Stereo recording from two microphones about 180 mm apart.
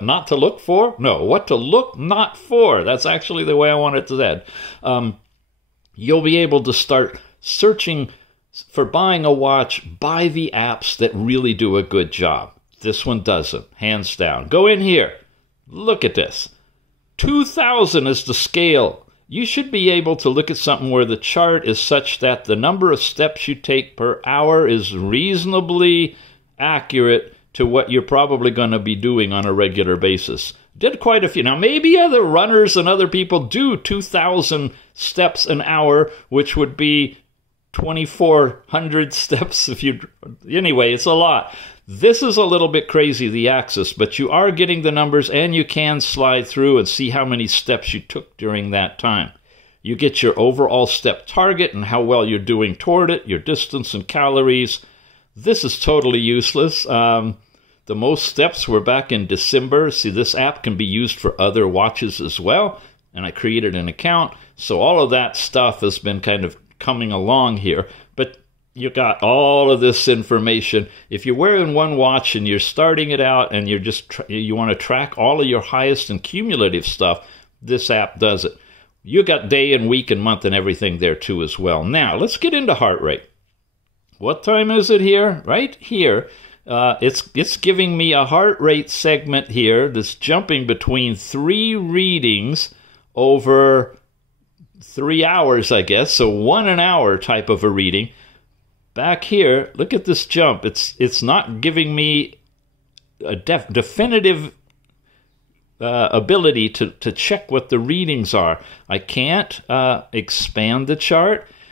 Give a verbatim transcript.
not to look for? No, what to look not for. That's actually the way I want it to say. Um, you'll be able to start searching for buying a watch by the apps that really do a good job. This one doesn't, hands down. Go in here. Look at this. two thousand is the scale. You should be able to look at something where the chart is such that the number of steps you take per hour is reasonably accurate to what you're probably going to be doing on a regular basis. Did quite a few. Now, maybe other runners and other people do two thousand steps an hour, which would be twenty-four hundred steps if you... Anyway, it's a lot. This is a little bit crazy, the axis, but you are getting the numbers, and you can slide through and see how many steps you took during that time. You get your overall step target and how well you're doing toward it, your distance and calories. This is totally useless. Um, the most steps were back in December. See, this app can be used for other watches as well, and I created an account. So all of that stuff has been kind of coming along here, but you got all of this information. If you're wearing one watch and you're starting it out and you're just tr you want to track all of your highest and cumulative stuff, this app does it. You got day and week and month and everything there too as well. Now, let's get into heart rate. What time is it here? Right here. Uh, it's, it's giving me a heart rate segment here that's jumping between three readings over three hours, I guess. So one an hour type of a reading. Back here, look at this jump. It's it's not giving me a def definitive uh, ability to, to check what the readings are. I can't uh, expand the chart.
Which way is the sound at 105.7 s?
40° left (ahead or behind).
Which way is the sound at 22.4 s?
40° left (ahead or behind).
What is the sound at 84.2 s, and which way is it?
Speech, 40° left (ahead or behind).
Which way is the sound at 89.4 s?
40° left (ahead or behind).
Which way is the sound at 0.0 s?
40° left (ahead or behind).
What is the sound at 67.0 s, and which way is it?
Speech, 40° left (ahead or behind).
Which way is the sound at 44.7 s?
40° left (ahead or behind).